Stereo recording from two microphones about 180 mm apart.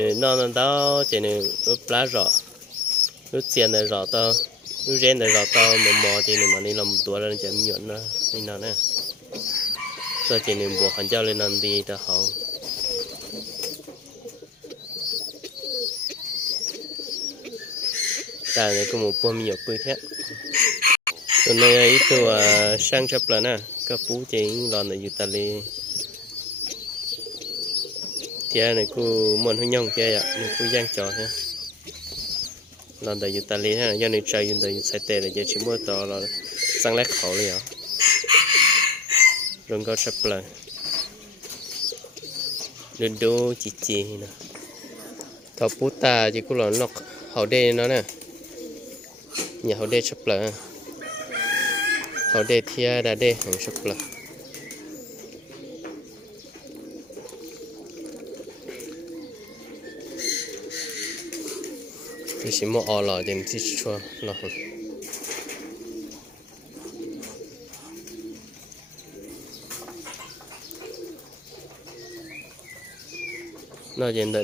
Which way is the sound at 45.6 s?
Centre (ahead or behind).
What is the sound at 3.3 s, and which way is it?
Speech, 10° right (ahead or behind).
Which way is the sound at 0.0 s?
5° right (ahead or behind).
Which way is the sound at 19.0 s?
5° right (ahead or behind).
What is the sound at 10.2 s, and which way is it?
Speech, 10° right (ahead or behind).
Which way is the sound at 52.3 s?
Centre (ahead or behind).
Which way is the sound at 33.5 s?
10° right (ahead or behind).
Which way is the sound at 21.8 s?
10° right (ahead or behind).